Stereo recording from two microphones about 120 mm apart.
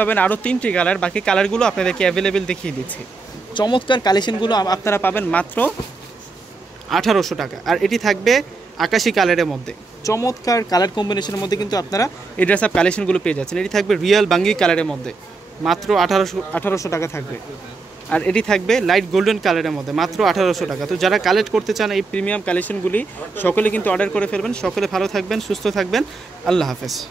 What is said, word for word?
পাবেন আরও তিনটি কালার, বাকি কালারগুলো আপনাদেরকে অ্যাভেলেবেল দেখিয়ে দিচ্ছি। চমৎকার কালেকশনগুলো আপনারা পাবেন মাত্র আঠারোশো টাকা। আর এটি থাকবে আকাশি কালারের মধ্যে, চমৎকার কালার কম্বিনেশনের মধ্যে কিন্তু আপনারা এই ড্রেস আপ কালেকশনগুলো পেয়ে যাচ্ছেন। এটি থাকবে রিয়েল বাঙ্গি কালারের মধ্যে, মাত্র আঠারোশো আঠারোশো টাকা থাকবে। আর এটি থাকবে লাইট গোল্ডেন কালারের মধ্যে, মাত্র আঠারোশো টাকা। তো যারা কালেক্ট করতে চান এই প্রিমিয়াম কালেকশনগুলি সকলে কিন্তু অর্ডার করে ফেলবেন। সকলে ভালো থাকবেন, সুস্থ থাকবেন, আল্লাহ হাফেজ।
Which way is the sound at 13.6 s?
5° left (ahead or behind).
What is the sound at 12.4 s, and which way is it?
Speech, 10° left (ahead or behind).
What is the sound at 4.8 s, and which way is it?
Speech, 20° left (ahead or behind).